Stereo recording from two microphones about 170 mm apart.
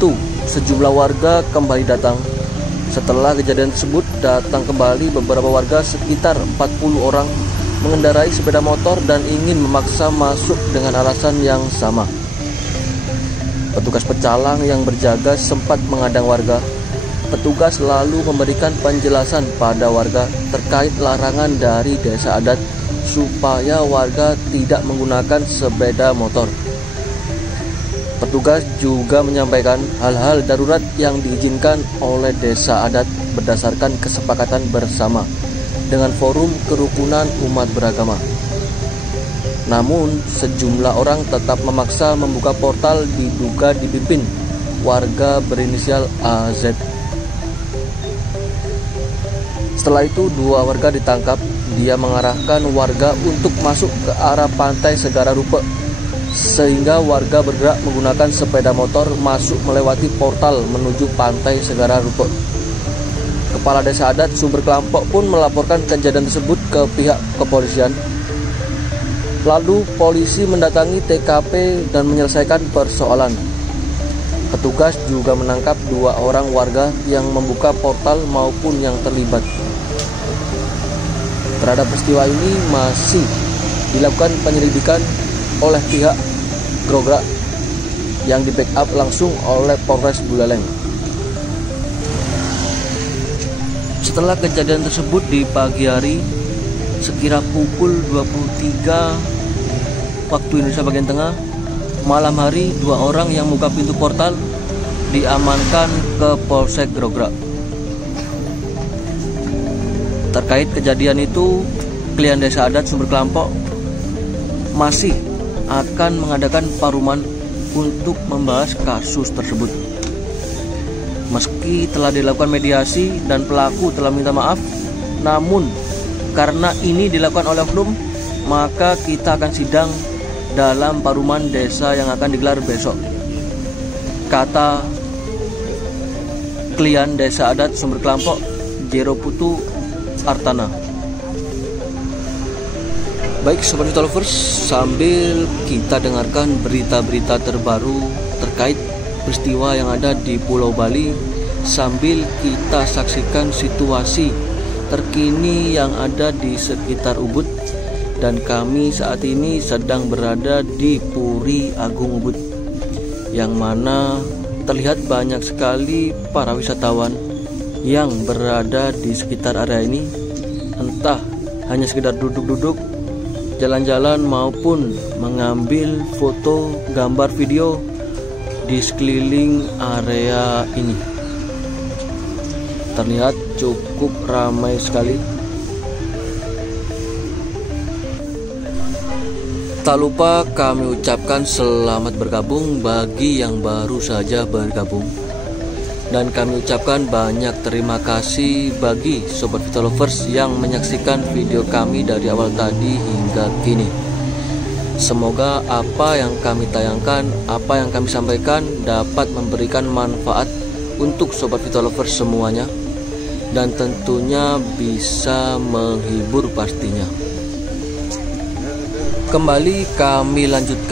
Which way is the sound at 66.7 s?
25° left (ahead or behind).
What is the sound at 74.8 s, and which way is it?
Speech, 15° left (ahead or behind).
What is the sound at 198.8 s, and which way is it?
Speech, centre (ahead or behind).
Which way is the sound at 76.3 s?
25° left (ahead or behind).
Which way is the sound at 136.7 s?
10° left (ahead or behind).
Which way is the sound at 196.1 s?
Centre (ahead or behind).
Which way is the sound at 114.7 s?
10° left (ahead or behind).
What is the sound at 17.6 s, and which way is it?
Speech, 15° left (ahead or behind).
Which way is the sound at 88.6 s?
25° left (ahead or behind).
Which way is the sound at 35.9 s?
20° left (ahead or behind).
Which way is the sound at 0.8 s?
20° left (ahead or behind).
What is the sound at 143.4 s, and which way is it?
A man's voice, centre (ahead or behind).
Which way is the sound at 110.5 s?
5° left (ahead or behind).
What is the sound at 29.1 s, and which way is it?
A man's voice, 20° left (ahead or behind).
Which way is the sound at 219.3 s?
10° right (ahead or behind).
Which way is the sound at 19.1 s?
20° left (ahead or behind).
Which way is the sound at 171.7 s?
10° left (ahead or behind).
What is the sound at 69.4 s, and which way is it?
Speech, 15° left (ahead or behind).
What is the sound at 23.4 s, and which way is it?
Speech, 20° left (ahead or behind).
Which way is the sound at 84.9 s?
30° left (ahead or behind).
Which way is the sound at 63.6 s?
20° left (ahead or behind).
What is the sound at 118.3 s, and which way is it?
Speech, 10° left (ahead or behind).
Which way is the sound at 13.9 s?
15° left (ahead or behind).